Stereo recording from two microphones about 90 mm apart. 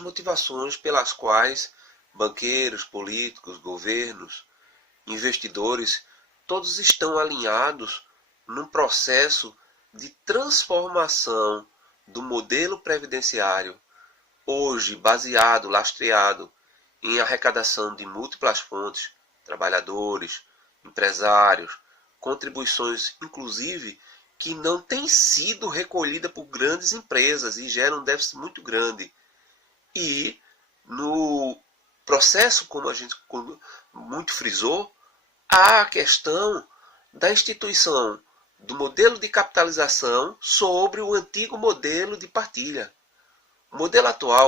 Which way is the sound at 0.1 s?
40° right (ahead or behind).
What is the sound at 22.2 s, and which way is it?
Speech, 35° right (ahead or behind).